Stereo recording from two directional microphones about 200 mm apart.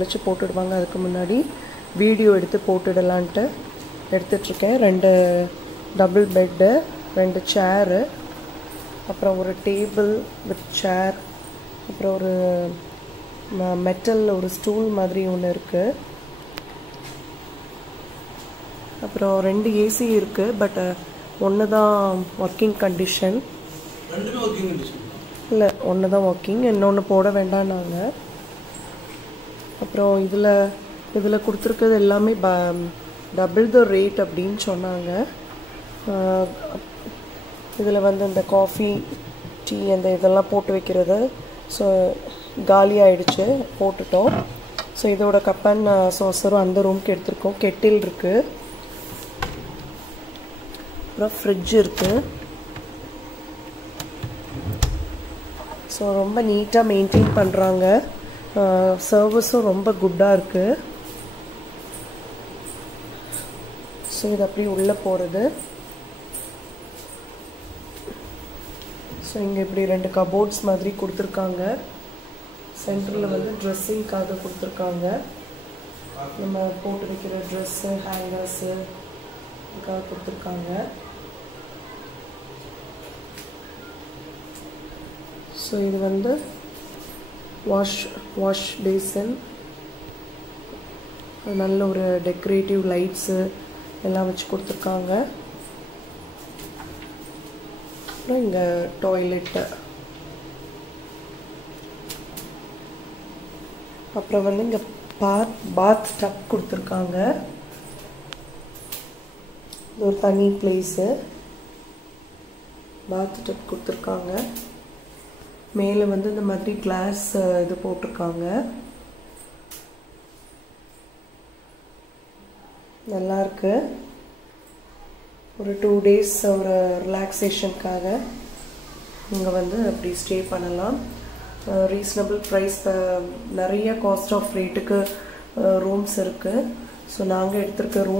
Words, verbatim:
வச்சு போட்டுடுவாங்க. அதுக்கு முன்னாடி வீடியோ எடுத்து போட்டுடலான்ட்டு எடுத்துட்ருக்கேன். ரெண்டு டபுள் பெட்டு, ரெண்டு சேரு, அப்புறம் ஒரு டேபிள் வித் சேர், அப்புறம் ஒரு மெட்டல் ஒரு ஸ்டூல் மாதிரி ஒன்று இருக்குது. அப்புறம் ரெண்டு ஏசி இருக்குது, பட் ஒன்று தான் ஒர்க்கிங் கண்டிஷன். இல்லை, ஒன்று தான் ஒர்க்கிங், இன்னொன்று போட வேண்டாம்னாங்க. அப்புறம் இதில் இதில் கொடுத்துருக்கிறது எல்லாமே ப டபுள் த ரேட் அப்படின்னு சொன்னாங்க. இதில் வந்து இந்த காஃபி டீ அந்த இதெல்லாம் போட்டு வைக்கிறது ஸோ காலி ஆகிடுச்சு, போட்டுட்டோம். ஸோ இதோட கப்பன் சாசரும் அந்த ரூமுக்கு எடுத்துருக்கோம். கெட்டில் இருக்குது, அப்புறம் ஃப்ரிட்ஜ் இருக்குது. ஸோ ரொம்ப நீட்டாக மெயின்டைன் பண்ணுறாங்க. சர்வீஸும் ரொம்ப குட்டாக இருக்குது. ஸோ இது அப்படி உள்ளே போகிறது. ஸோ இங்கே இப்படி ரெண்டு கபோர்ட்ஸ் மாதிரி கொடுத்துருக்காங்க. சென்டரில் வந்து ட்ரெஸ்ஸிங்காக கொடுத்துருக்காங்க. நம்ம போட்டு வைக்கிற ட்ரெஸ்ஸு, ஹேங்கர்ஸு இதுக்காக கொடுத்துருக்காங்க. ஸோ இது வந்து வாஷ் வாஷ் பேசன். நல்ல ஒரு டெக்கரேட்டிவ் லைட்ஸு எல்லாம் வச்சு கொடுத்துருக்காங்க. அப்புறம் இங்கே டாய்லெட்டு, அப்புறம் வந்து இங்கே பாத் பாத் டப் கொடுத்துருக்காங்க. இது ஒரு தனி பிளேஸு, பாத் டப் கொடுத்துருக்காங்க. மேலே வந்து இந்த மாதிரி கிளாஸ் இது போட்டிருக்காங்க. நல்லாயிருக்கு. ஒரு டூ டேஸ் ஒரு ரிலாக்ஸேஷனுக்காக இங்கே வந்து அப்படி ஸ்டே பண்ணலாம். ரீசனபிள் ப்ரைஸ், நிறைய காஸ்ட் ஆஃப் ரேட்டுக்கு ரூம்ஸ் இருக்குது. ஸோ நாங்கள் எடுத்திருக்க ரூம்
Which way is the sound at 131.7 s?
10° left (ahead or behind).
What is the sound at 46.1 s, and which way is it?
A woman's voice, 15° left (ahead or behind).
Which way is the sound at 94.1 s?
20° left (ahead or behind).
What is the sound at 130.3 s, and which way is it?
Speech, 10° left (ahead or behind).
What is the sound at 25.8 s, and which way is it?
Speech, 5° right (ahead or behind).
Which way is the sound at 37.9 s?
15° left (ahead or behind).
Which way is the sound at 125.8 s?
15° left (ahead or behind).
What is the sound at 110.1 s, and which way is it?
A woman's voice, 15° left (ahead or behind).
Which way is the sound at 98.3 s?
20° left (ahead or behind).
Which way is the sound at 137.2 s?
5° left (ahead or behind).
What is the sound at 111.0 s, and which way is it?
Speech, 30° left (ahead or behind).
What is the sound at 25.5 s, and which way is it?
Speech, 15° left (ahead or behind).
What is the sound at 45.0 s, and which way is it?
Speech, 25° left (ahead or behind).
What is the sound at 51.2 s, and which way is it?
A woman's voice, 15° left (ahead or behind).